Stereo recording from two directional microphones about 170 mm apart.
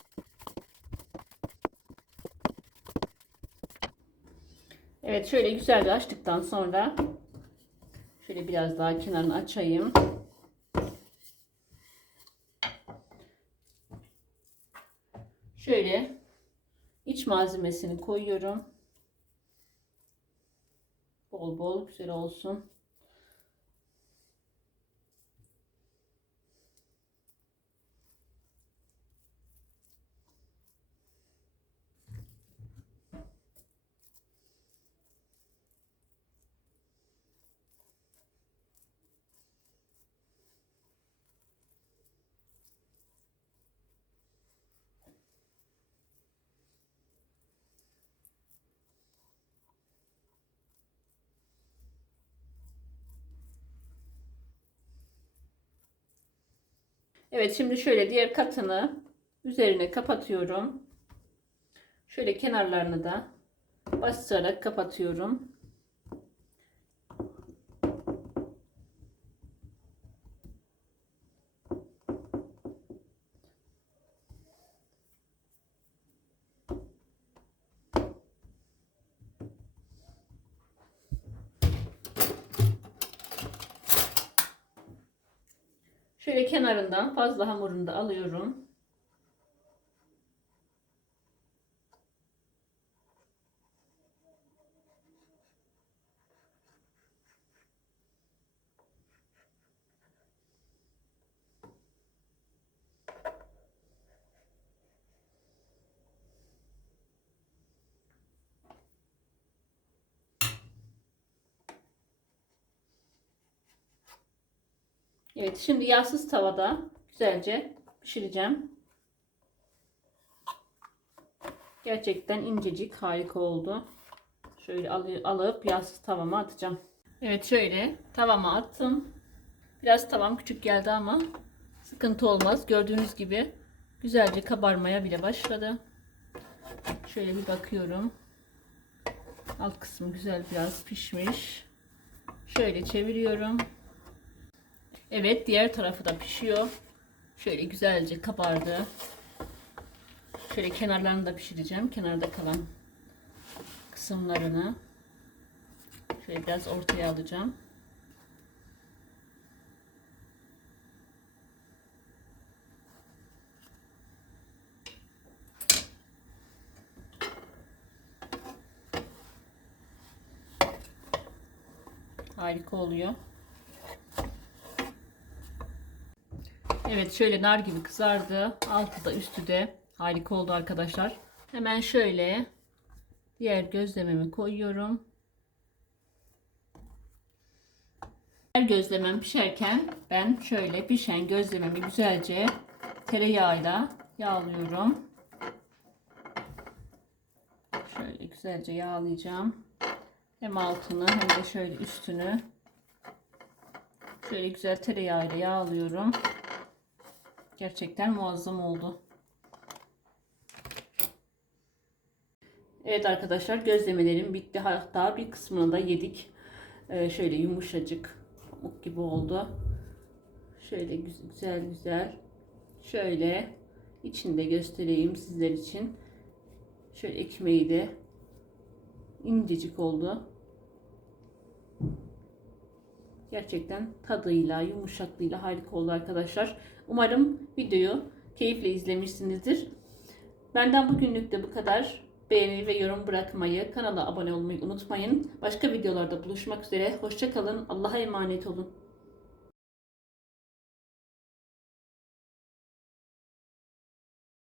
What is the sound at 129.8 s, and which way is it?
Speech, 70° left (ahead or behind).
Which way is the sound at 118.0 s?
20° right (ahead or behind).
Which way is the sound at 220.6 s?
15° right (ahead or behind).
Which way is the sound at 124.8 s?
10° right (ahead or behind).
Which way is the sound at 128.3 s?
80° left.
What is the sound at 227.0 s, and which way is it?
A woman's voice, 15° right (ahead or behind).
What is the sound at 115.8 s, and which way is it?
Speech, 20° right (ahead or behind).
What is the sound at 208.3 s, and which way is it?
Speech, 25° right (ahead or behind).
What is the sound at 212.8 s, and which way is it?
A woman's voice, 20° right (ahead or behind).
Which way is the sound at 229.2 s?
20° right (ahead or behind).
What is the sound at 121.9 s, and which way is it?
Speech, 20° right (ahead or behind).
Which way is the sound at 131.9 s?
65° left (ahead or behind).